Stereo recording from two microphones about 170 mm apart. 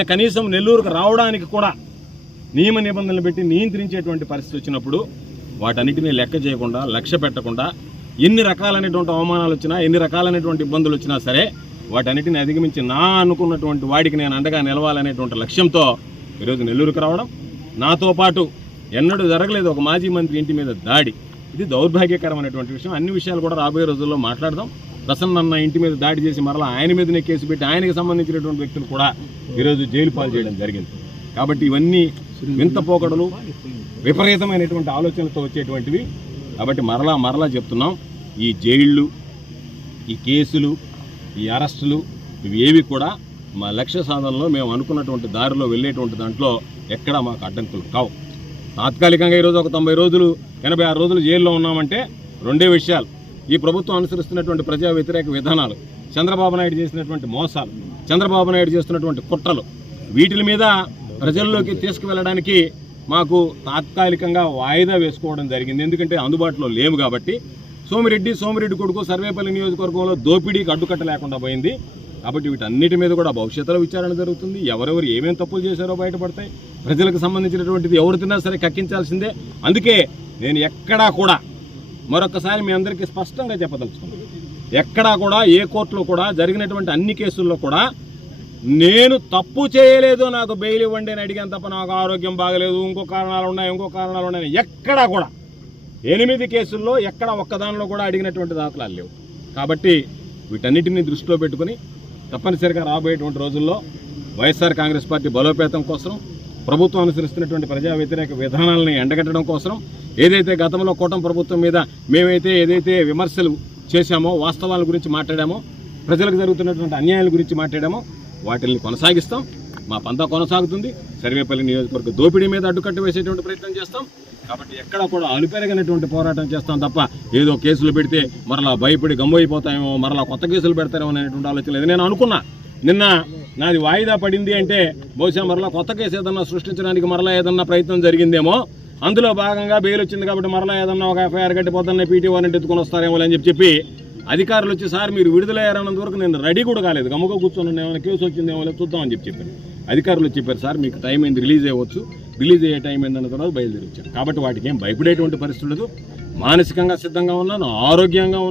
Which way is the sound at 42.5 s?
Centre (ahead or behind).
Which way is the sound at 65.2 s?
5° right (ahead or behind).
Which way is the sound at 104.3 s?
Centre (ahead or behind).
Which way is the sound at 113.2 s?
Centre (ahead or behind).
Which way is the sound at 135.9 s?
Centre (ahead or behind).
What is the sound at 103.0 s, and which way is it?
Speech, 35° right (ahead or behind).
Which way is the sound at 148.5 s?
Centre (ahead or behind).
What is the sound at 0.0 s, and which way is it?
A man's voice, 5° right (ahead or behind).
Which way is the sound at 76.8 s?
Centre (ahead or behind).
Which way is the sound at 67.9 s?
Centre (ahead or behind).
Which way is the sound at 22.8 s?
Centre (ahead or behind).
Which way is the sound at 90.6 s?
Centre (ahead or behind).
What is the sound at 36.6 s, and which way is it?
A man's voice, centre (ahead or behind).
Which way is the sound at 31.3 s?
5° right (ahead or behind).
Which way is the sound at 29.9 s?
45° right (ahead or behind).